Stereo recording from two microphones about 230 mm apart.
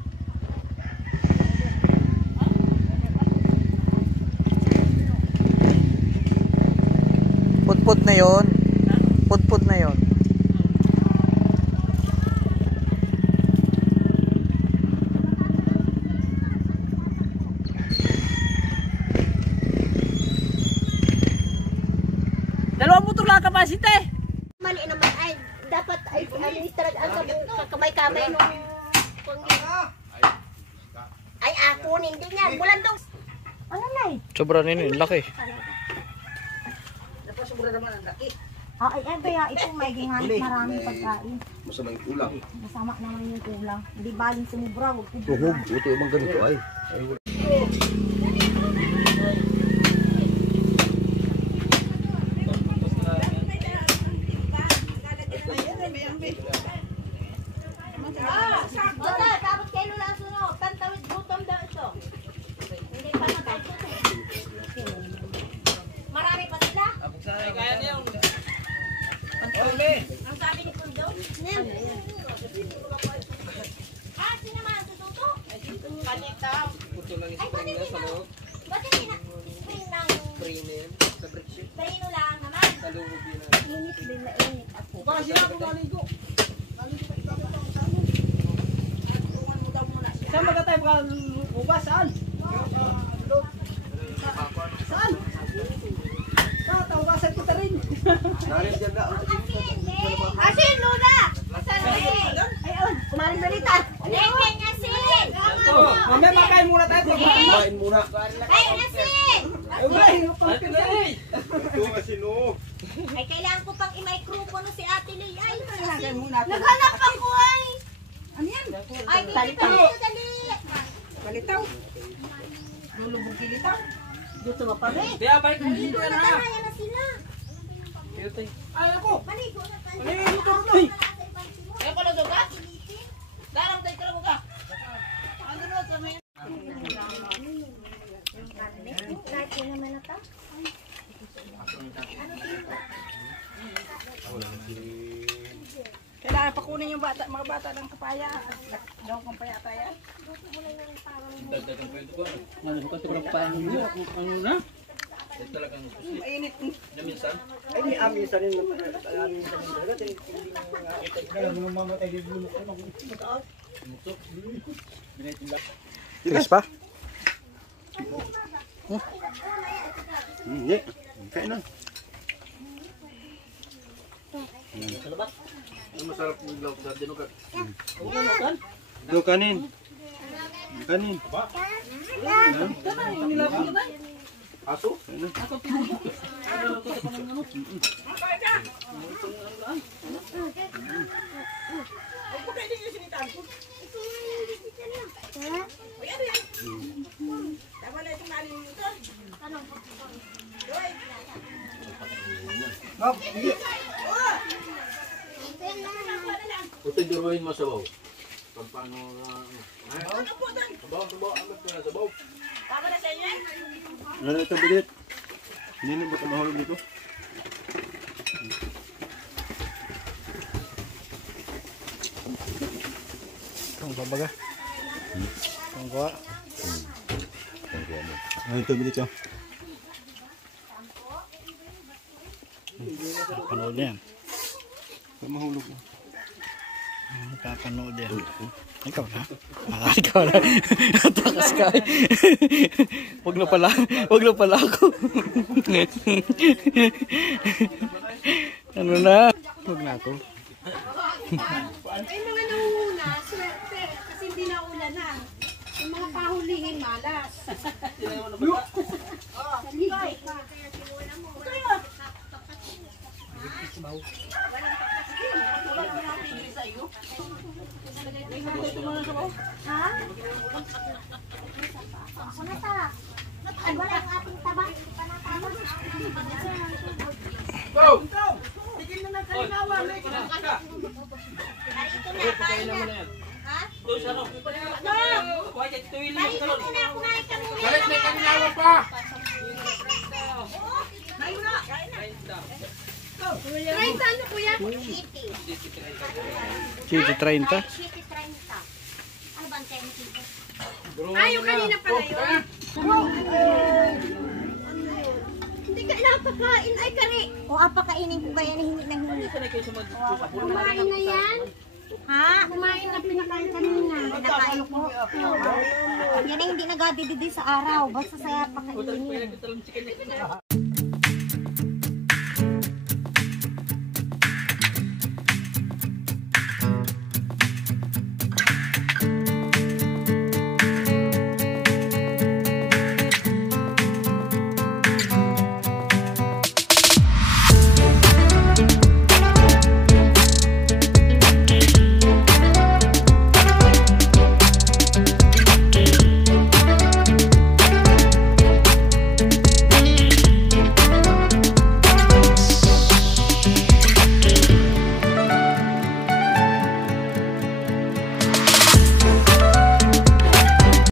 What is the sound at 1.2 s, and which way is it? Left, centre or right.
Vehicle, right.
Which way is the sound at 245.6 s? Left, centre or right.
Centre.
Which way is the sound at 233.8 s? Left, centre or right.
Centre.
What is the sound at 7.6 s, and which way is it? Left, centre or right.
Speech, centre.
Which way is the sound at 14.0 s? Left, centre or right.
Left.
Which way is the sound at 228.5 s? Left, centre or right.
Centre.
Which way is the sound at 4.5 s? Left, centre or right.
Right.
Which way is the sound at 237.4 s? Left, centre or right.
Centre.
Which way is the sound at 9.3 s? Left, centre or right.
Centre.